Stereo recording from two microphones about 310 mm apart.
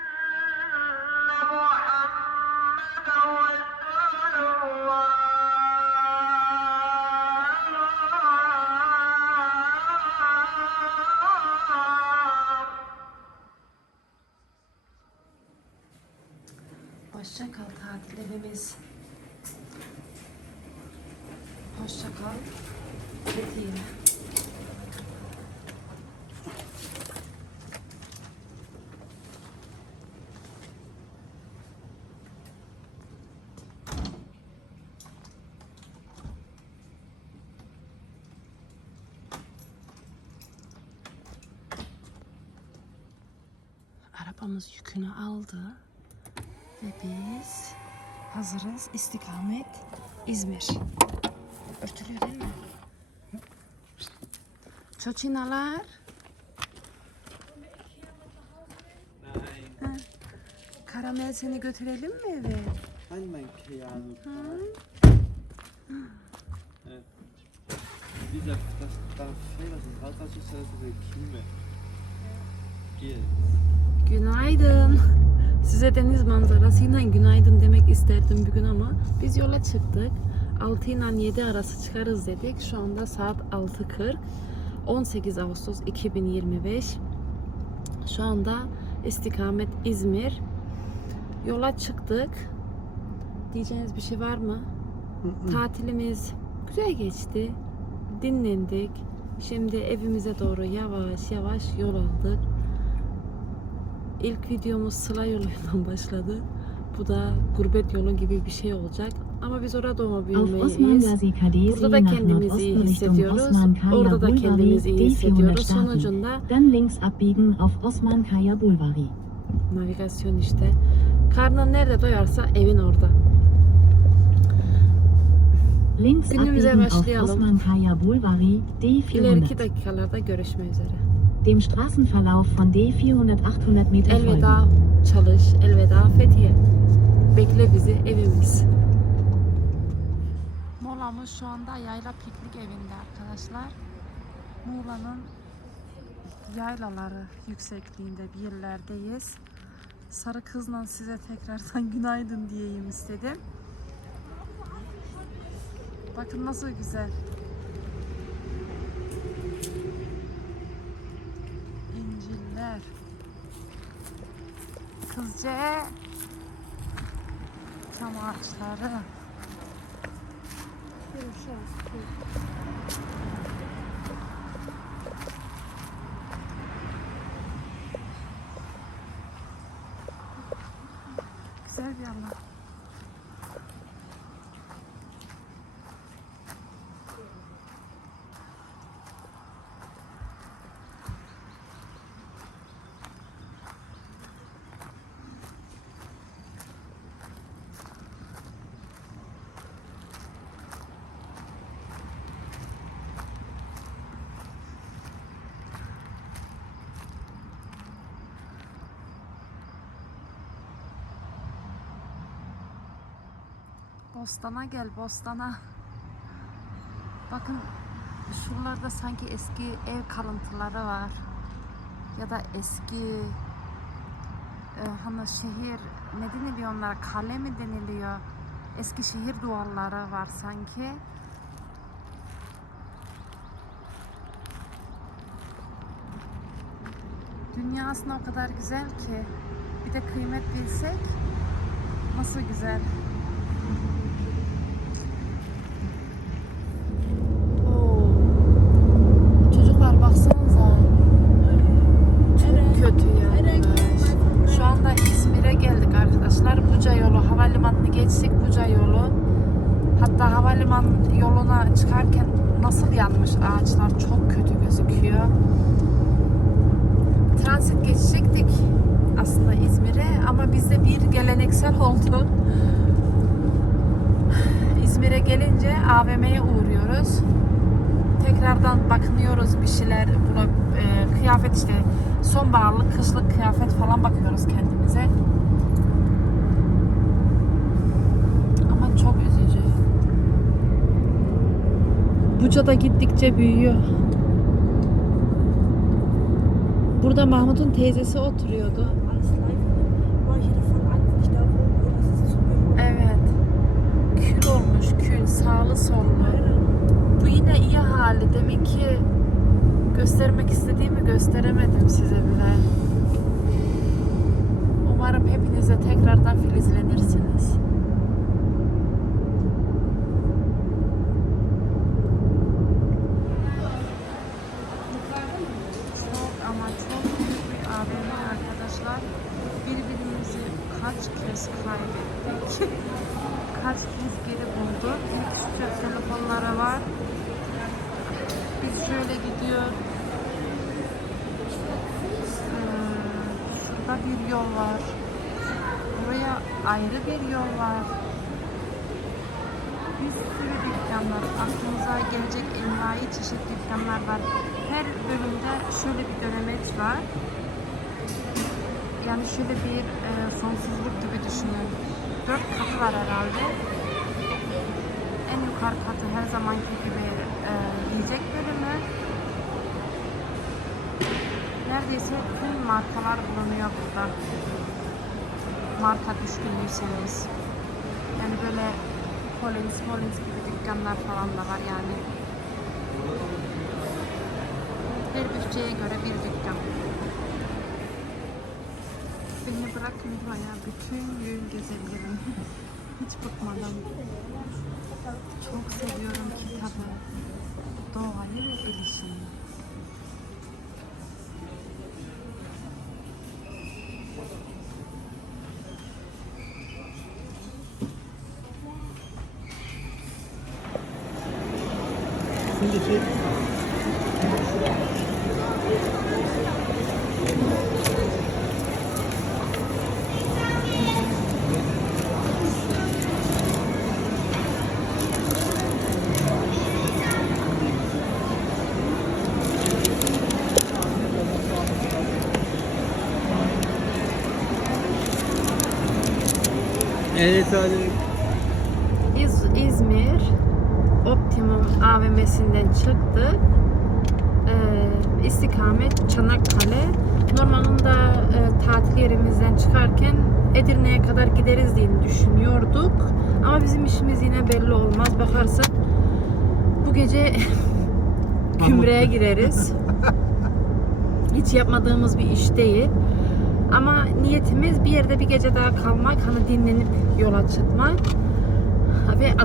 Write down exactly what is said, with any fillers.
Hoşça kal tatil evimiz. Hoşça kal Fethiye. Arabamız yükünü aldı. Ve biz hazırız. İstikamet İzmir. Örtülüyor değil mi? Çoçinalar. Ha. Karamel seni götürelim mi eve? Hemen kıyalım. Dieser, das, das Fell, das ist halt, das ist eine Küme. Günaydın. Size deniz manzarasıyla günaydın demek isterdim bugün ama biz yola çıktık. altı ile yedi arası çıkarız dedik. Şu anda saat altı kırk. on sekiz Ağustos iki bin yirmi beş. Şu anda istikamet İzmir. Yola çıktık. Diyeceğiniz bir şey var mı? Tatilimiz güzel geçti. Dinlendik. Şimdi evimize doğru yavaş yavaş yol aldık. İlk videomuz Sıla yolundan başladı. Bu da gurbet yolu gibi bir şey olacak. Ama biz orada doğma büyümeyiz. Burada da kendimizi iyi hissediyoruz. Orada da kendimizi iyi hissediyoruz. Sonucunda navigasyon işte. Karnın nerede doyarsa evin orada. Günümüze başlayalım. İleriki dakikalarda görüşmek üzere. Dem Straßenverlauf von D vierhundert achthundert Meter folgen. Elveda çalış, elveda Fethiye. Bekle bizi evimiz. Molamız şu anda Yayla Piknik Evi'nde arkadaşlar. Muğla'nın yaylaları yüksekliğinde bir yerlerdeyiz. Sarı kızla size tekrardan günaydın diyeyim istedim. Bakın nasıl güzel. Kızce çam ağaçları. Güzel bir alan. Bostana gel, bostana. Bakın şuralarda sanki eski ev kalıntıları var. Ya da eski e, hani şehir, ne deniliyor onlar? Kale mi deniliyor? Eski şehir duvarları var sanki. Dünya aslında o kadar güzel ki. Bir de kıymet bilsek nasıl güzel. Oo. Çocuklar baksanıza. Çok kötü yani. Şu anda İzmir'e geldik arkadaşlar. Buca yolu, havalimanını geçtik, Buca yolu. Hatta havaliman yoluna çıkarken nasıl yanmış ağaçlar, çok kötü gözüküyor. Transit geçecektik aslında İzmir'e ama bizde bir geleneksel oldu. İzmir'e gelince A V M'ye uğruyoruz. Tekrardan bakınıyoruz bir şeyler, buna, e, kıyafet işte sonbaharlık, kışlık kıyafet falan bakıyoruz kendimize. Ama çok üzücü. Buca'da gittikçe büyüyor. Burada Mahmut'un teyzesi oturuyordu. Evet. Kül olmuş, kül, sağlı sollu. Bu yine iyi hali. Deminki göstermek istediğimi gösteremedim size bile. Umarım hepiniz de tekrardan filizlenirsiniz. Birbirimizi kaç kez kaybettik, kaç kez geri bulduk. İlk şu cep telefonları var. Biz şöyle gidiyor. Hmm, şurada bir yol var. Buraya ayrı bir yol var. Bir sürü dükkanlar. Aklımıza gelecek envai çeşit dükkanlar var. Her bölümde şöyle bir dönemeç var. Yani şöyle bir e, sonsuzluk gibi düşünün. Dört katı var herhalde. En yukarı katı her zamanki gibi e, yiyecek bölümü. Neredeyse tüm markalar bulunuyor burada. Marka düşkünüyseniz. Yani böyle Collins, Collins gibi dükkanlar falan da var yani. Her bütçeye göre bir dükkan. Beni bırakın buraya, bütün gün gezebilirim. Hiç bıkmadan. Çok seviyorum kitabı, doğayı ve bilişimi. Şimdi şey... Evet abi. İz, İzmir Optimum A V M'sinden çıktık. Ee, istikamet Çanakkale. Normalde e, tatil yerimizden çıkarken Edirne'ye kadar gideriz diye düşünüyorduk. Ama bizim işimiz yine belli olmaz. Bakarsak bu gece Kümre'ye gireriz. Hiç yapmadığımız bir iş değil. Ama niyetimiz bir yerde bir gece daha kalmak, hani dinlenip yola çıkmak ve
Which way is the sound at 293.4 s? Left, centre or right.
Centre.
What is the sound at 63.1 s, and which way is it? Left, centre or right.
Speech, centre.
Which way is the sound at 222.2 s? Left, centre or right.
Centre.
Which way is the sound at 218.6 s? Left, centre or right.
Centre.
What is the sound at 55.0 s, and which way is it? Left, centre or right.
Speech, centre.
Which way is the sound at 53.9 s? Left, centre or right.
Centre.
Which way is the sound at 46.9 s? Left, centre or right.
Centre.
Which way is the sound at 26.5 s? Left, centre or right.
Centre.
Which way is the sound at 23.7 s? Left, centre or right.
Centre.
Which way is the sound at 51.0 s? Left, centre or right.
Centre.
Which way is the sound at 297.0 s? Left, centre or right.
Centre.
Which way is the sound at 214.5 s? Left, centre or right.
Centre.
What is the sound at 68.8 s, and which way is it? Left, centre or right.
Speech, centre.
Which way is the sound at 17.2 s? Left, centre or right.
Centre.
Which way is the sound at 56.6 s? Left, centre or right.
Centre.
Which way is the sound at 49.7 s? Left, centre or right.
Centre.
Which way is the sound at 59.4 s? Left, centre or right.
Centre.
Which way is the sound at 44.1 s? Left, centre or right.
Centre.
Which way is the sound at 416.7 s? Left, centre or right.
Centre.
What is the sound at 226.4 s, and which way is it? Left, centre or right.
A woman's voice, centre.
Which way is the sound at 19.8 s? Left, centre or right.
Centre.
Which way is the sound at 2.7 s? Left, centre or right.
Centre.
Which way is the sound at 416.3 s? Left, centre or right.
Centre.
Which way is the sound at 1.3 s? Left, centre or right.
Centre.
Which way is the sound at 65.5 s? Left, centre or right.
Centre.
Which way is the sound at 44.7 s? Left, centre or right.
Centre.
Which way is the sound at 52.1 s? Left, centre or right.
Centre.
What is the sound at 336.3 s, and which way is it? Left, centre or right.
Speech, centre.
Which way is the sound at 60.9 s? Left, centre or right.
Centre.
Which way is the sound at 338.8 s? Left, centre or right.
Centre.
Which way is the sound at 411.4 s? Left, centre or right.
Centre.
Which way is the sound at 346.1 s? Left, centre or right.
Centre.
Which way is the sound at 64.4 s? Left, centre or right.
Centre.